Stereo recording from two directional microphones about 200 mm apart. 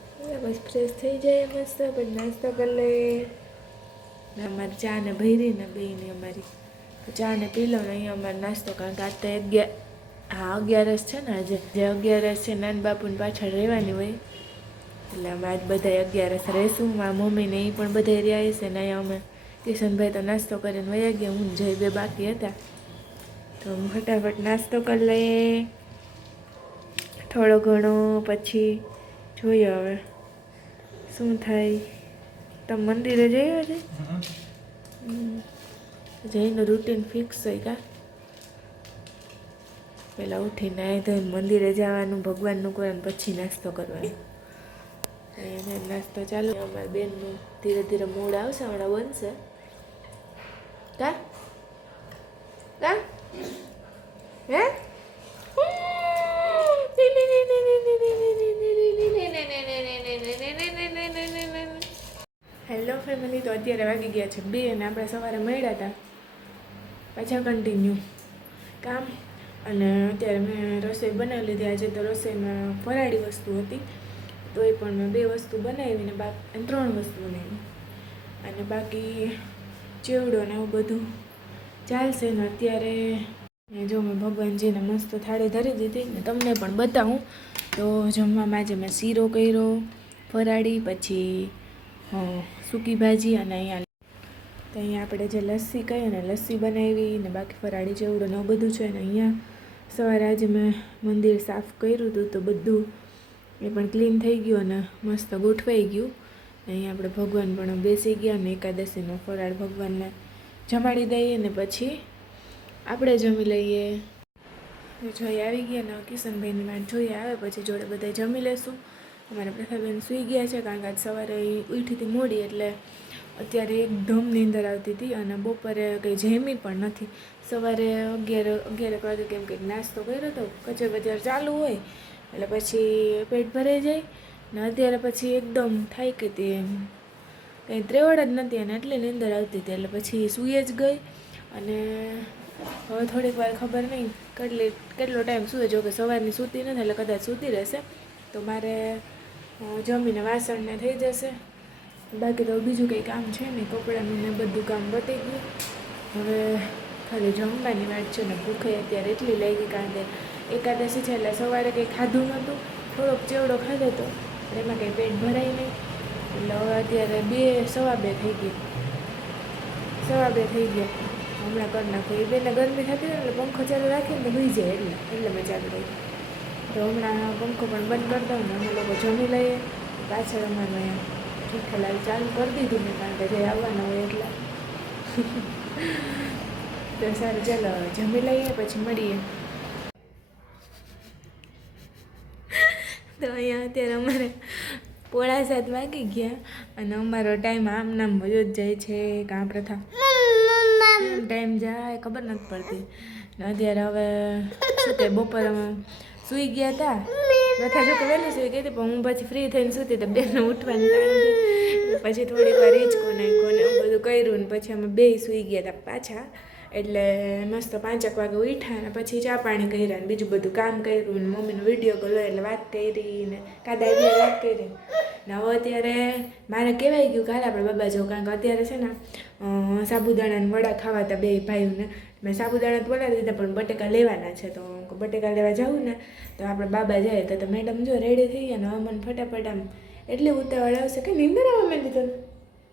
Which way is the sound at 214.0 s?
Centre (ahead or behind).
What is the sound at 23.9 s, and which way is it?
A woman's voice, 5° right (ahead or behind).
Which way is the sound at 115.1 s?
5° right (ahead or behind).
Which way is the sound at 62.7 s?
5° right (ahead or behind).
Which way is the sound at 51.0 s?
Centre (ahead or behind).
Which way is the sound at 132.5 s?
Centre (ahead or behind).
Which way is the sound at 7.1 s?
Centre (ahead or behind).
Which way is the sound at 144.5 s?
5° right (ahead or behind).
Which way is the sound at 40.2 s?
Centre (ahead or behind).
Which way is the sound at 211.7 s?
10° right (ahead or behind).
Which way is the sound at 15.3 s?
5° right (ahead or behind).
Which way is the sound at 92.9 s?
5° right (ahead or behind).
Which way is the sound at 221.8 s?
Centre (ahead or behind).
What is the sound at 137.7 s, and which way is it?
A woman's voice, centre (ahead or behind).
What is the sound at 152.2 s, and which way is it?
A woman's voice, 10° right (ahead or behind).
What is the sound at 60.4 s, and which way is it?
Music, centre (ahead or behind).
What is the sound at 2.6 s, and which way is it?
A woman's voice, 5° left (ahead or behind).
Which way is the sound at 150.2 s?
Centre (ahead or behind).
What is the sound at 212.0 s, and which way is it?
A child's voice, centre (ahead or behind).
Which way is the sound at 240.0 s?
Centre (ahead or behind).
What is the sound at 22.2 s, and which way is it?
A woman's voice, 5° right (ahead or behind).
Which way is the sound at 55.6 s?
5° right (ahead or behind).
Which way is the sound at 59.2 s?
Centre (ahead or behind).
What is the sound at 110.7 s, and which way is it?
Speech, 5° left (ahead or behind).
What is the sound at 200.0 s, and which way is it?
Baby cry, 25° right (ahead or behind).